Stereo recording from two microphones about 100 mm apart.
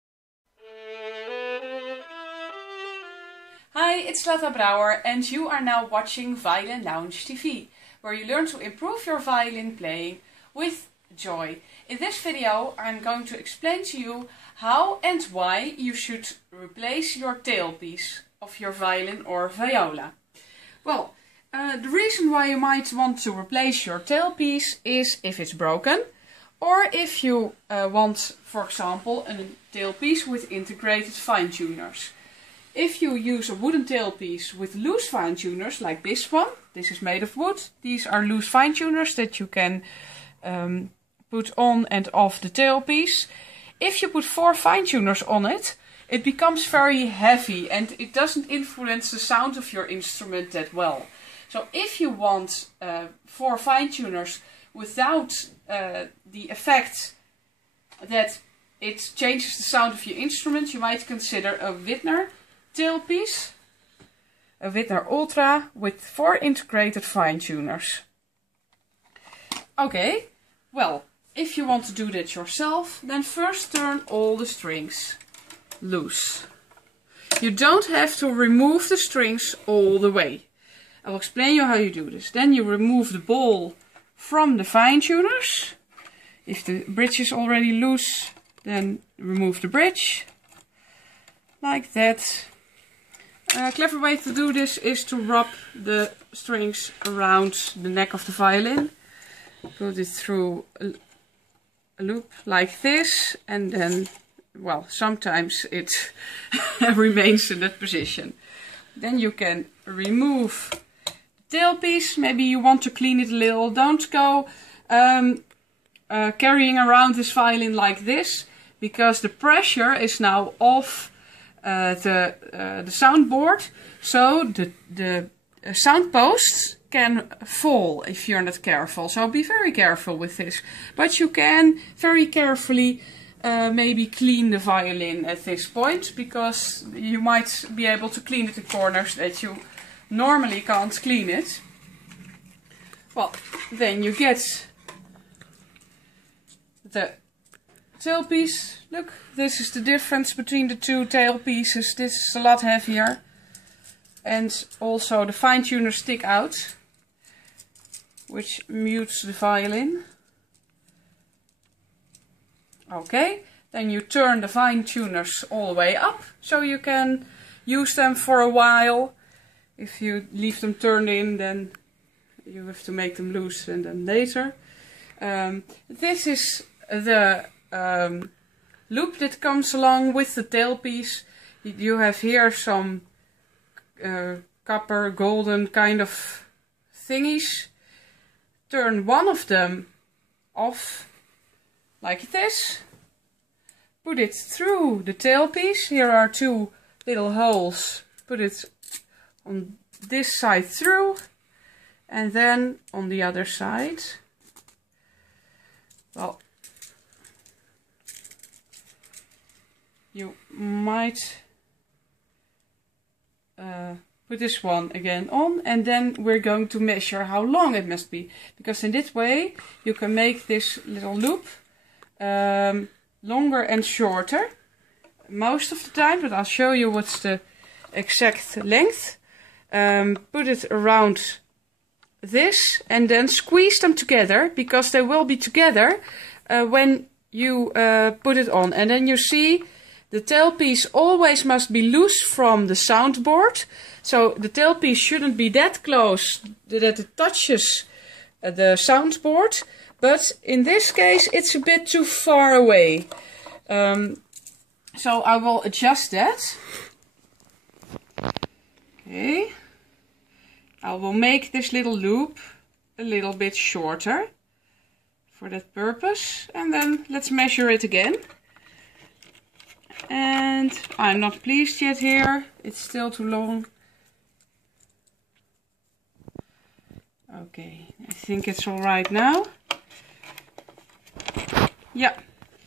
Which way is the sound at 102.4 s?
15° left (ahead or behind).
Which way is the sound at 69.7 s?
15° left (ahead or behind).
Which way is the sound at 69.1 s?
15° left (ahead or behind).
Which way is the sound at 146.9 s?
5° left (ahead or behind).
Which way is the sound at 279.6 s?
5° left (ahead or behind).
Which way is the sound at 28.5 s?
20° left (ahead or behind).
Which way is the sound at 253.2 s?
55° left (ahead or behind).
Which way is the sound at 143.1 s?
15° left (ahead or behind).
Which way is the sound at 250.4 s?
80° left.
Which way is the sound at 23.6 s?
25° left (ahead or behind).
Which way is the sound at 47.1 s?
10° left (ahead or behind).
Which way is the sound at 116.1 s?
15° left (ahead or behind).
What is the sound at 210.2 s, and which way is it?
Speech, 15° left (ahead or behind).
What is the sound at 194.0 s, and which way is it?
Speech, 25° left (ahead or behind).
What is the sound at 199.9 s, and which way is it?
Speech, 25° left (ahead or behind).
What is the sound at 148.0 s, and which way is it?
Speech, 15° left (ahead or behind).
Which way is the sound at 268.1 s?
5° left (ahead or behind).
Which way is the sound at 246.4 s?
35° left (ahead or behind).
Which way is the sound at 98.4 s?
25° left (ahead or behind).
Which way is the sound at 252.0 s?
60° left (ahead or behind).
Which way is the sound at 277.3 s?
5° left (ahead or behind).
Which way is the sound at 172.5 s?
25° left (ahead or behind).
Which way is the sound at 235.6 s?
30° right (ahead or behind).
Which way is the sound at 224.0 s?
35° left (ahead or behind).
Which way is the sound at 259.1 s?
Centre (ahead or behind).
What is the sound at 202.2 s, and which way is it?
Speech, 20° left (ahead or behind).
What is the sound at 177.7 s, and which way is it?
A woman's voice, 10° left (ahead or behind).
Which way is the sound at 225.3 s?
10° left (ahead or behind).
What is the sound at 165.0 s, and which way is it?
A woman's voice, 15° left (ahead or behind).